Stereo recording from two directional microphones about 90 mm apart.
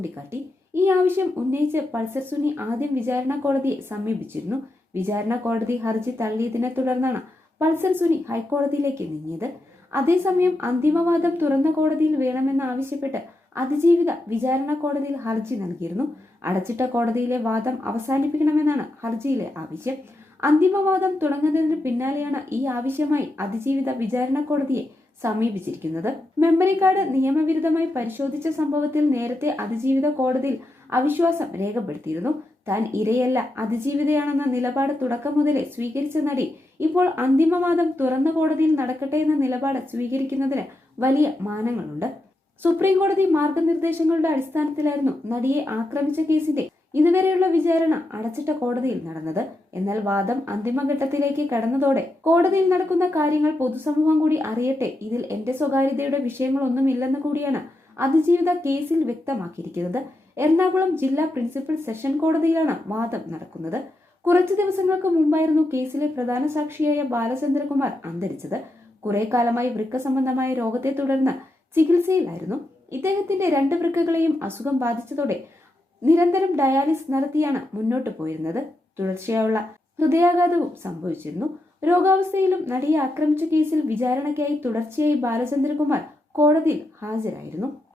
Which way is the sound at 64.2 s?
25° right (ahead or behind).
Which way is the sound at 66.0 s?
30° right (ahead or behind).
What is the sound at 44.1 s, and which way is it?
A woman's voice, 25° right (ahead or behind).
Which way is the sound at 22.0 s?
30° right (ahead or behind).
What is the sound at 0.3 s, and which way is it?
A woman's voice, 30° right (ahead or behind).